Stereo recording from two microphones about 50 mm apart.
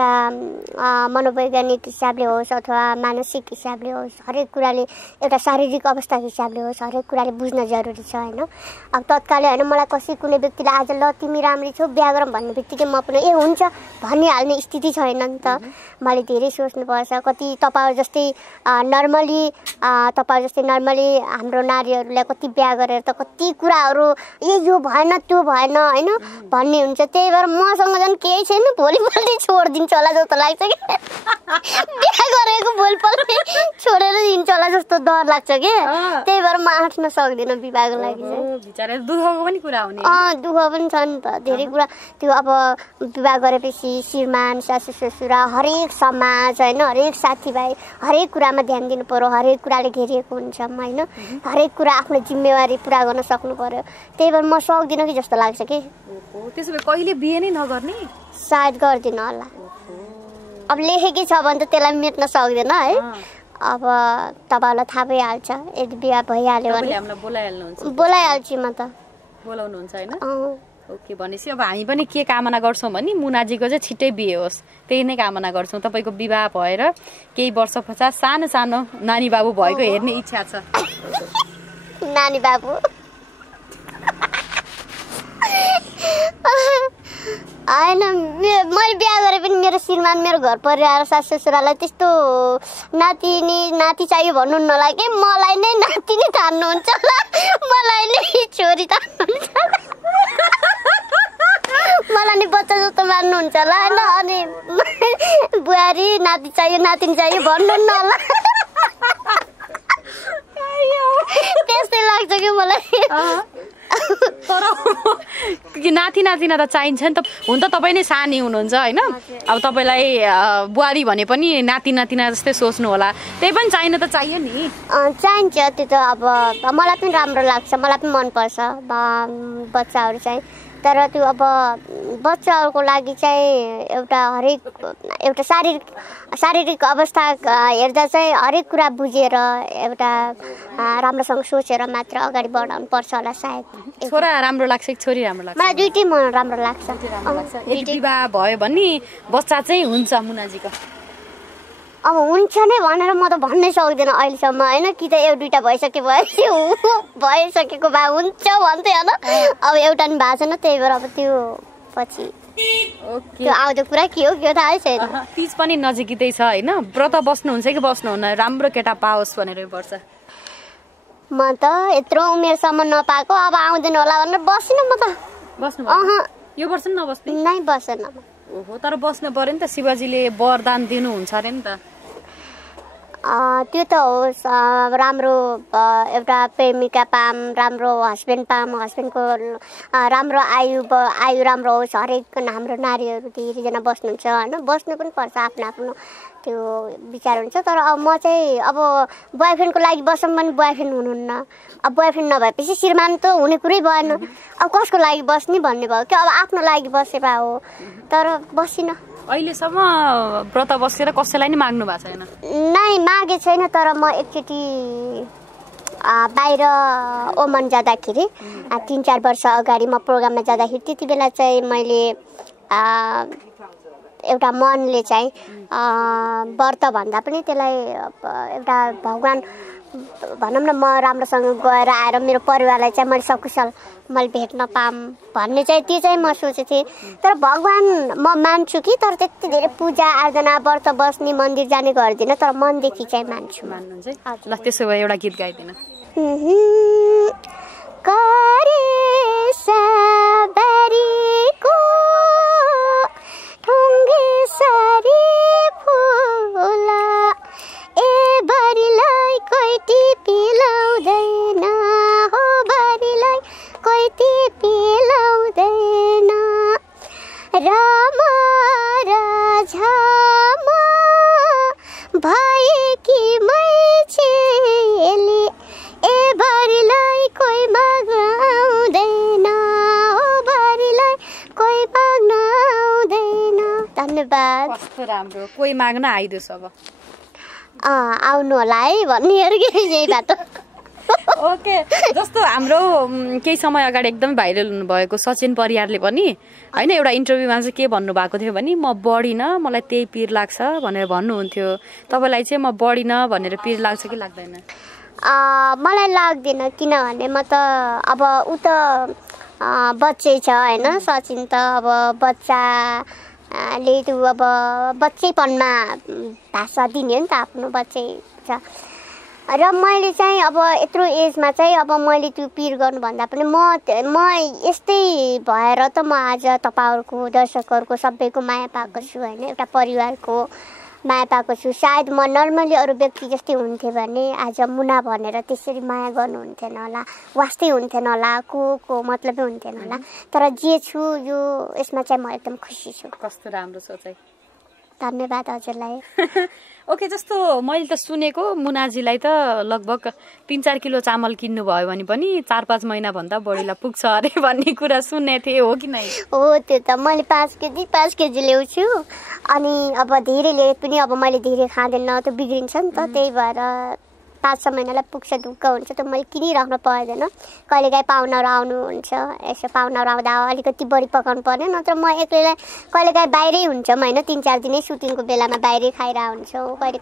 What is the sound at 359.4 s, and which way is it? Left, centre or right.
A woman's voice, right.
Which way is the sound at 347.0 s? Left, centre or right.
Right.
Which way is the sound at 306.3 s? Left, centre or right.
Right.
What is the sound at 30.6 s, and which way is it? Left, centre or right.
A woman's voice, right.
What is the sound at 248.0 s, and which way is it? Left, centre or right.
Music, right.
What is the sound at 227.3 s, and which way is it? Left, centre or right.
A child's voice, right.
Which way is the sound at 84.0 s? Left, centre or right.
Right.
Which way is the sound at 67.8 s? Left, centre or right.
Centre.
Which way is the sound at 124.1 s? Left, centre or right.
Right.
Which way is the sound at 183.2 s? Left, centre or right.
Right.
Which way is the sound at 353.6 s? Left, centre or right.
Right.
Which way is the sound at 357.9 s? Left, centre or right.
Right.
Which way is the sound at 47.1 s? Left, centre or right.
Right.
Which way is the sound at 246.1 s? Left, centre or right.
Centre.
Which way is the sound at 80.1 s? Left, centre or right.
Right.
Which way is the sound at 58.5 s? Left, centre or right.
Centre.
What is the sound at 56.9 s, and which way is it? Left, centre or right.
Speech, right.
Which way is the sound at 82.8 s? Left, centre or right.
Centre.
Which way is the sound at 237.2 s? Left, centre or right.
Right.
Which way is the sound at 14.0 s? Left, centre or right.
Right.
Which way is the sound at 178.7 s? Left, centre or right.
Right.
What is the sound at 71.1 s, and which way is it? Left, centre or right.
A woman's voice, right.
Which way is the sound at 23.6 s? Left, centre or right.
Right.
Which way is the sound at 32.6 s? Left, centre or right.
Right.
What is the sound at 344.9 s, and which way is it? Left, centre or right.
A woman's voice, right.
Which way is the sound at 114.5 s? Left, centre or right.
Right.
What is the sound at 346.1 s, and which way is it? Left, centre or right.
Speech, right.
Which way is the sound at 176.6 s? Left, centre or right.
Right.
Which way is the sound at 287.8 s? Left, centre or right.
Right.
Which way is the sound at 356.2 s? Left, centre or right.
Right.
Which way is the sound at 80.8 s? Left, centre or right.
Right.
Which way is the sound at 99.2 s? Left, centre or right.
Right.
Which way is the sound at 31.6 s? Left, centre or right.
Centre.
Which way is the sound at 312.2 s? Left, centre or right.
Right.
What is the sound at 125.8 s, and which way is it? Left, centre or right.
A woman's voice, right.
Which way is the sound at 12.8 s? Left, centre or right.
Right.